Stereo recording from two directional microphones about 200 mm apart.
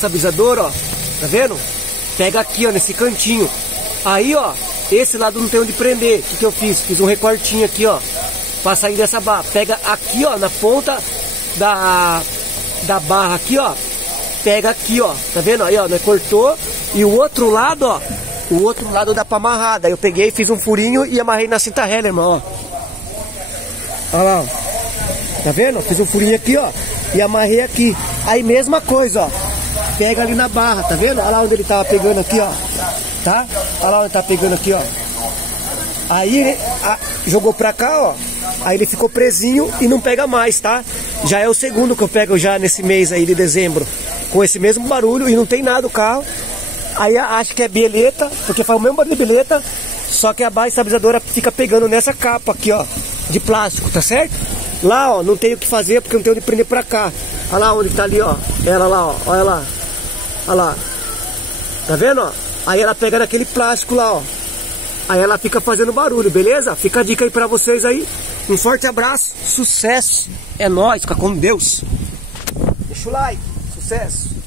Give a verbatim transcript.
Essa bisadora, ó, tá vendo? Pega aqui, ó, nesse cantinho. Aí, ó, esse lado não tem onde prender. O que, que eu fiz? Fiz um recortinho aqui, ó, pra sair dessa barra. Pega aqui, ó, na ponta da, da barra aqui, ó. Pega aqui, ó, tá vendo? Aí, ó, né, cortou. E o outro lado, ó, o outro lado dá pra amarrar. Daí eu peguei, fiz um furinho e amarrei na cinta Hellerman, ó. Olha lá, ó. Tá vendo? Fiz um furinho aqui, ó, e amarrei aqui. Aí, mesma coisa, ó. Pega ali na barra, tá vendo? Olha lá onde ele tava pegando aqui, ó. Tá? Olha lá onde ele tá pegando aqui, ó. Aí ele a, jogou pra cá, ó. Aí ele ficou presinho e não pega mais, tá? Já é o segundo que eu pego já nesse mês aí de dezembro. Com esse mesmo barulho e não tem nada o carro. Aí acho que é bieleta, porque faz o mesmo barulho de bieleta. Só que a barra estabilizadora fica pegando nessa capa aqui, ó, de plástico, tá certo? Lá, ó, não tem o que fazer porque não tem onde prender pra cá. Olha lá onde tá ali, ó. Ela lá, ó. Olha lá. Olha lá. Tá vendo, ó? Aí ela pega naquele plástico lá, ó. Aí ela fica fazendo barulho, beleza? Fica a dica aí pra vocês aí. Um forte abraço. Sucesso. É nóis. Fica com Deus. Deixa o like. Sucesso.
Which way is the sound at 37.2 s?
35° left (ahead or behind).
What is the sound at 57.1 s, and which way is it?
Speech, 25° left (ahead or behind).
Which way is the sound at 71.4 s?
50° right (ahead or behind).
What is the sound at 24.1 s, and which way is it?
Speech, 35° left (ahead or behind).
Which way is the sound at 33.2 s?
30° left (ahead or behind).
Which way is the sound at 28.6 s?
25° left (ahead or behind).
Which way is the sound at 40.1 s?
Centre (ahead or behind).